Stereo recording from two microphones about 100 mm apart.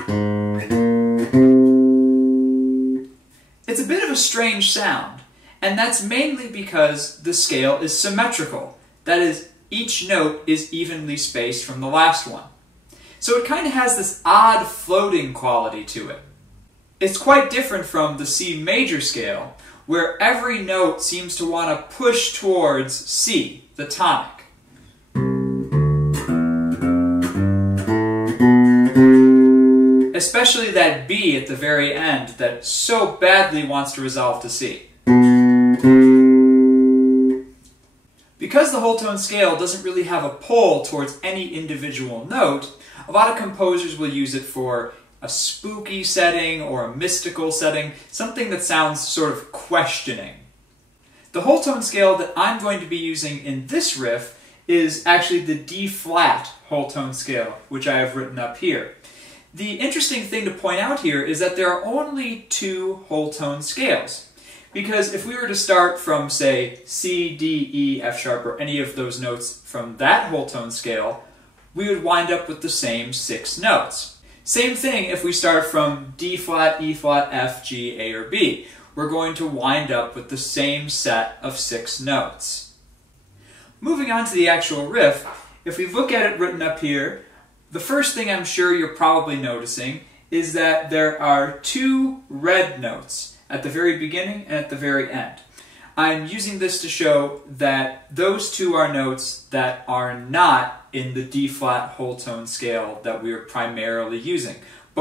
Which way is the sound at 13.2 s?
Centre (ahead or behind).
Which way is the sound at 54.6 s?
Centre (ahead or behind).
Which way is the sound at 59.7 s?
Centre (ahead or behind).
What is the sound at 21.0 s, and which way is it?
Speech, centre (ahead or behind).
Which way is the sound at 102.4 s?
Centre (ahead or behind).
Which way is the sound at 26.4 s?
10° right (ahead or behind).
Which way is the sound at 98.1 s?
Centre (ahead or behind).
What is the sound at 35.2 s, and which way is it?
Music, 5° left (ahead or behind).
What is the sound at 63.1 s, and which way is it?
Speech, centre (ahead or behind).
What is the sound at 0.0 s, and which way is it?
Music, centre (ahead or behind).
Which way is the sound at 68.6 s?
5° right (ahead or behind).